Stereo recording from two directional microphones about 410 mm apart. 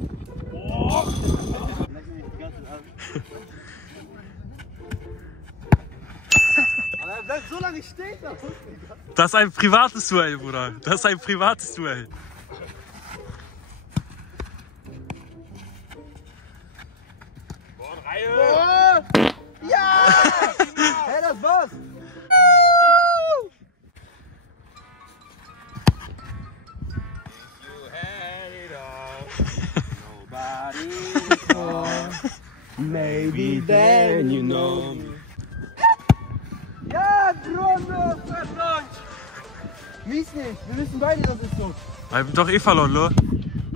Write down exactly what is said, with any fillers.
Aber er bleibt so lange stehen. Das ist ein privates Duell, Bruder. Das ist ein privates Duell. Boah, Reihe! Oh! Ja! Hey, das war's! Maybe then you know. Ja, Grunde, verdammt! Mies nicht, wir wissen beide, das ist so. Wir haben doch eh verloren, Lo.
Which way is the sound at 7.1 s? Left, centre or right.
Centre.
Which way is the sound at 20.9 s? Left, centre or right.
Left.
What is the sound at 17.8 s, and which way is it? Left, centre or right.
Vehicle, left.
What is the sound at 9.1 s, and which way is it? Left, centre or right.
A man's voice, centre.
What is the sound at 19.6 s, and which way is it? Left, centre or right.
Music, left.